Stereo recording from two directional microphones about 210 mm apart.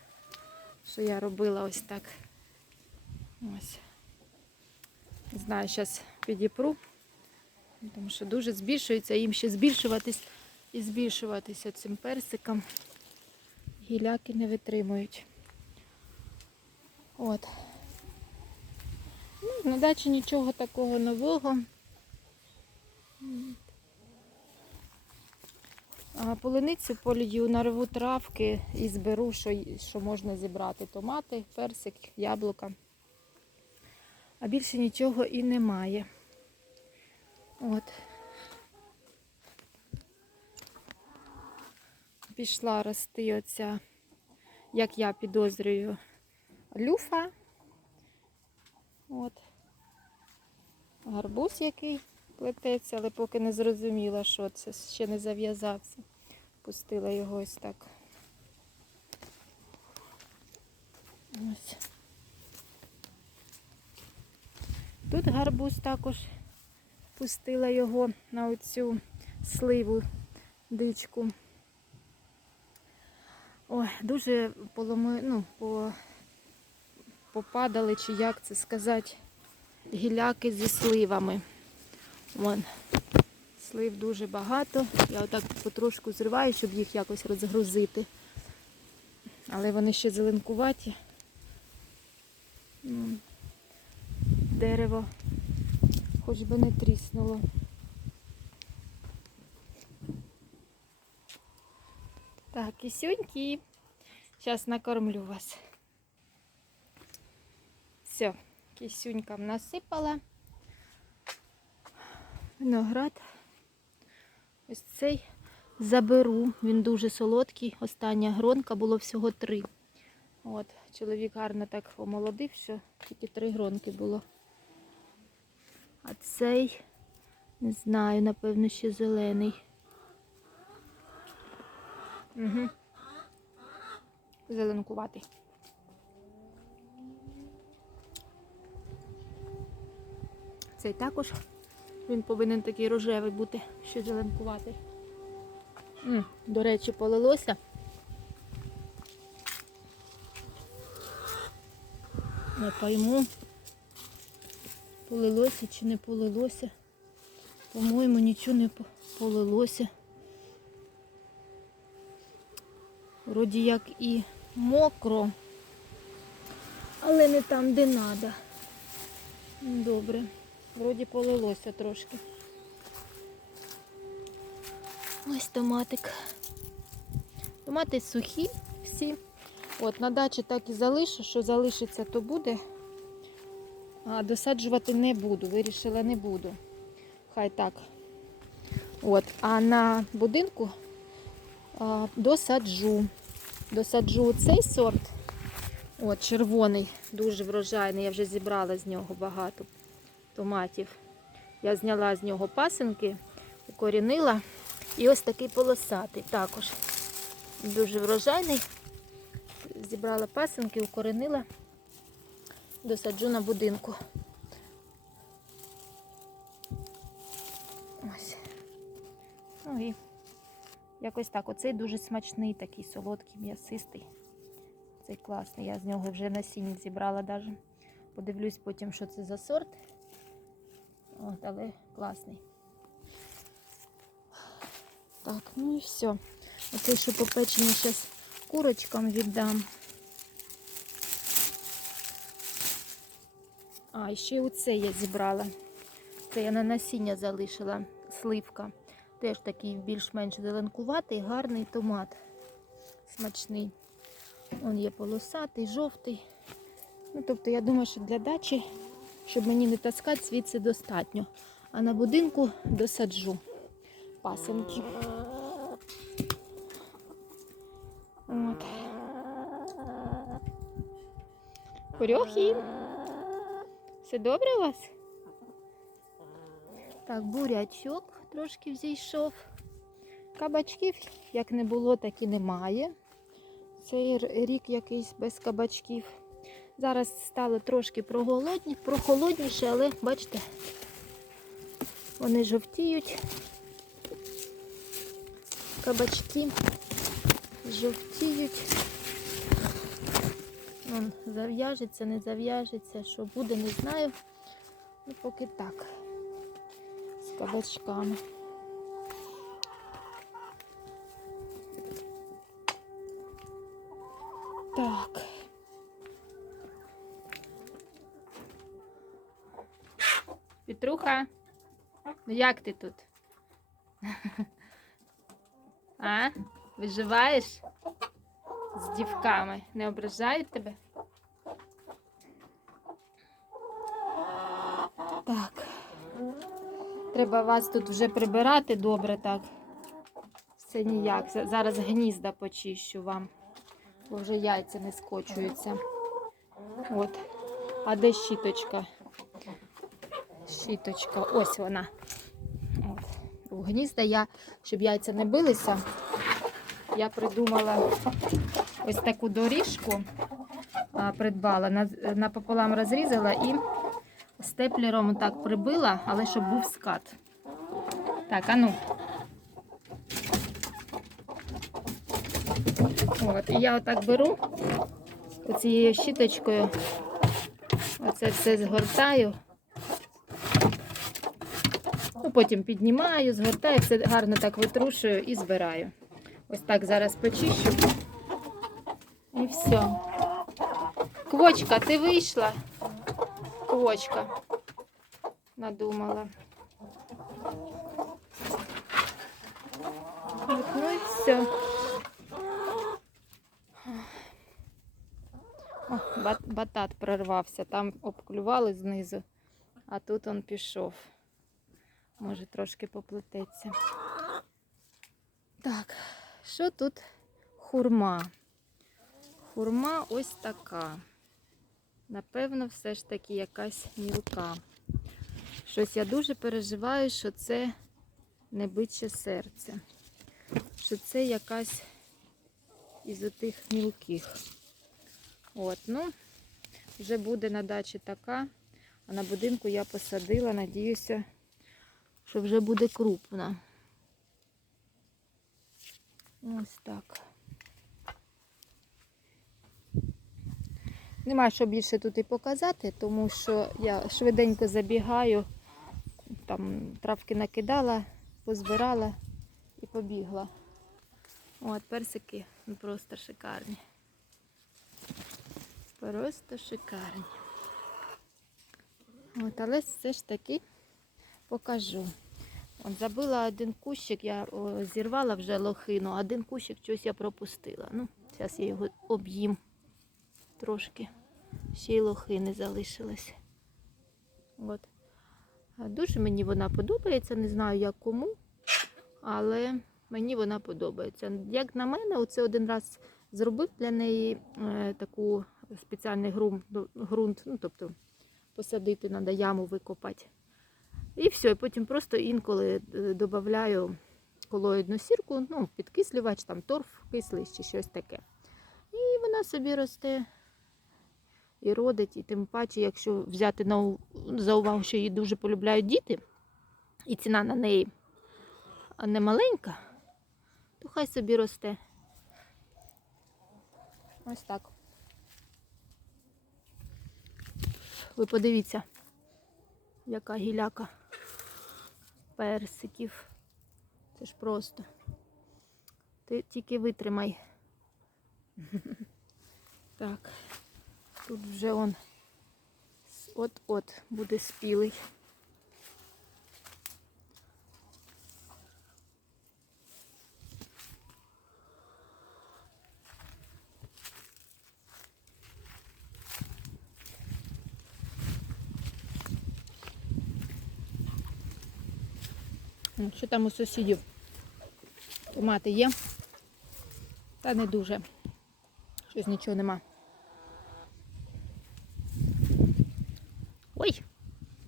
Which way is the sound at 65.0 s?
10° left (ahead or behind).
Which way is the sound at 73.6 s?
10° left (ahead or behind).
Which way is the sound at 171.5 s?
40° left (ahead or behind).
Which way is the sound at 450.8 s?
10° left (ahead or behind).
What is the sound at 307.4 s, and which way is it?
Speech, 20° left (ahead or behind).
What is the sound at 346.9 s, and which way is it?
Bee, centre (ahead or behind).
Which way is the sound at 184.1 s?
30° left (ahead or behind).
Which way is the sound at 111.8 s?
10° left (ahead or behind).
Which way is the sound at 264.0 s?
20° left (ahead or behind).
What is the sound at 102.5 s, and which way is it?
Speech, 10° left (ahead or behind).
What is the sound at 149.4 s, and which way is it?
Music, 5° left (ahead or behind).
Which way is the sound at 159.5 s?
35° left (ahead or behind).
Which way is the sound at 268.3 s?
5° left (ahead or behind).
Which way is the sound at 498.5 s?
25° left (ahead or behind).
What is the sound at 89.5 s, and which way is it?
Speech, 15° left (ahead or behind).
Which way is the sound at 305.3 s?
15° left (ahead or behind).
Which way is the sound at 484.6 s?
5° left (ahead or behind).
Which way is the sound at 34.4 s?
10° left (ahead or behind).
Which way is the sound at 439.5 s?
10° left (ahead or behind).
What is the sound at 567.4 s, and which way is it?
Speech, 30° left (ahead or behind).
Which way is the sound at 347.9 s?
30° left (ahead or behind).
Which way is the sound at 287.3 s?
5° left (ahead or behind).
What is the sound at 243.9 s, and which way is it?
A woman's voice, 25° left (ahead or behind).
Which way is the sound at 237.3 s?
20° left (ahead or behind).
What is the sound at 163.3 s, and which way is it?
Speech, 30° left (ahead or behind).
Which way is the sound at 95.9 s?
20° left (ahead or behind).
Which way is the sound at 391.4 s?
5° left (ahead or behind).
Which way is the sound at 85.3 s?
25° left (ahead or behind).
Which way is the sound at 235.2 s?
20° left (ahead or behind).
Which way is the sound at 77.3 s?
10° left (ahead or behind).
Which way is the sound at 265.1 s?
25° left (ahead or behind).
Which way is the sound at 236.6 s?
Centre (ahead or behind).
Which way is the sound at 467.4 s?
40° right (ahead or behind).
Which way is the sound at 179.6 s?
5° right (ahead or behind).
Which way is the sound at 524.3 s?
15° left (ahead or behind).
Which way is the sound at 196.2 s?
30° left (ahead or behind).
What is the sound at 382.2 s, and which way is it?
Speech, 5° left (ahead or behind).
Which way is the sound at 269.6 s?
Centre (ahead or behind).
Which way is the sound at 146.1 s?
20° left (ahead or behind).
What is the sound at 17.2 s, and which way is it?
Speech, 15° left (ahead or behind).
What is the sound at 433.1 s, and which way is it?
Speech, 5° left (ahead or behind).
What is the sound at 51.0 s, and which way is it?
A woman's voice, 20° left (ahead or behind).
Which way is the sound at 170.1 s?
40° left (ahead or behind).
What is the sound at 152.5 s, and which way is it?
Speech, 35° left (ahead or behind).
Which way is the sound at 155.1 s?
35° left (ahead or behind).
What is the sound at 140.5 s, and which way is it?
Speech, 15° left (ahead or behind).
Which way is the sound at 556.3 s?
5° left (ahead or behind).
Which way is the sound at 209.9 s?
15° left (ahead or behind).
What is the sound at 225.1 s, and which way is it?
Speech, 10° left (ahead or behind).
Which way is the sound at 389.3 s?
10° left (ahead or behind).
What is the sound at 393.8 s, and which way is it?
Speech, centre (ahead or behind).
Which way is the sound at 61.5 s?
20° left (ahead or behind).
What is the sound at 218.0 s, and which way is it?
Music, 15° left (ahead or behind).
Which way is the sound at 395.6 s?
Centre (ahead or behind).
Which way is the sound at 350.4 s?
15° left (ahead or behind).